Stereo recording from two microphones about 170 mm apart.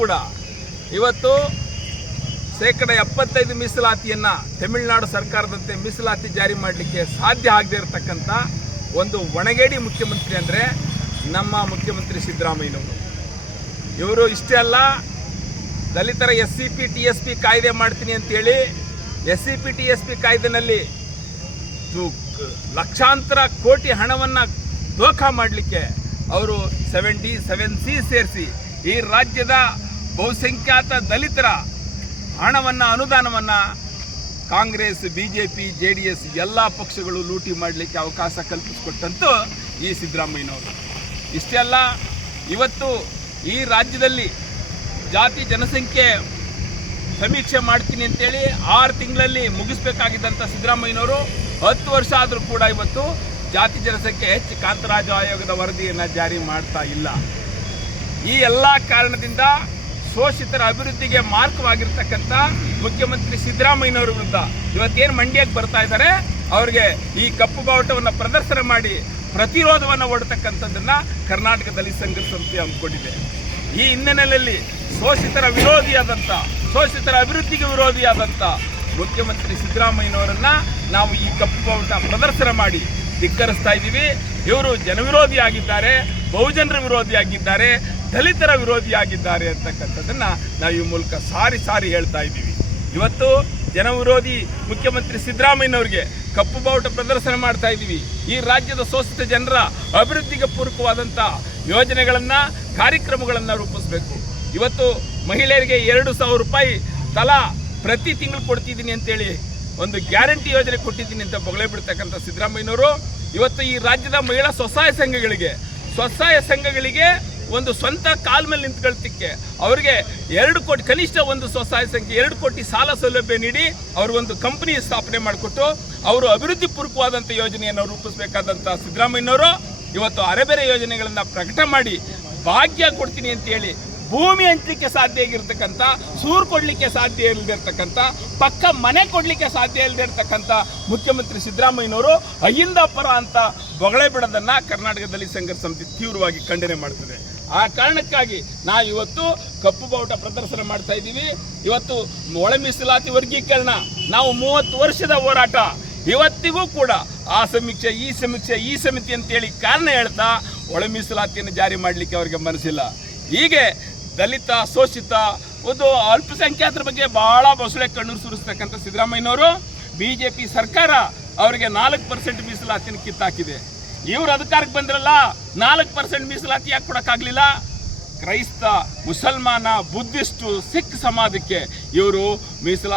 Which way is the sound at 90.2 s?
15° left (ahead or behind).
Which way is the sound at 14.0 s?
15° left (ahead or behind).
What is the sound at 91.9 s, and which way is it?
Speech, 10° left (ahead or behind).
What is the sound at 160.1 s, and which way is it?
Speech, centre (ahead or behind).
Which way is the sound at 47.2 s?
25° left (ahead or behind).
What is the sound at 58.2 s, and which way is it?
Speech, 20° left (ahead or behind).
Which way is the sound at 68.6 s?
20° left (ahead or behind).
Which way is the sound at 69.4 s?
20° left (ahead or behind).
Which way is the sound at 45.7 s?
30° left (ahead or behind).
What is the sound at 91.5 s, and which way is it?
Speech, centre (ahead or behind).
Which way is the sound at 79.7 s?
20° left (ahead or behind).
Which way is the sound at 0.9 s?
25° left (ahead or behind).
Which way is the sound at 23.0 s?
15° left (ahead or behind).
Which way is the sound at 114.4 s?
5° right (ahead or behind).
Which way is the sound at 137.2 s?
30° left (ahead or behind).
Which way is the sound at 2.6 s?
20° left (ahead or behind).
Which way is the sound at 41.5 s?
25° left (ahead or behind).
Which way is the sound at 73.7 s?
20° left (ahead or behind).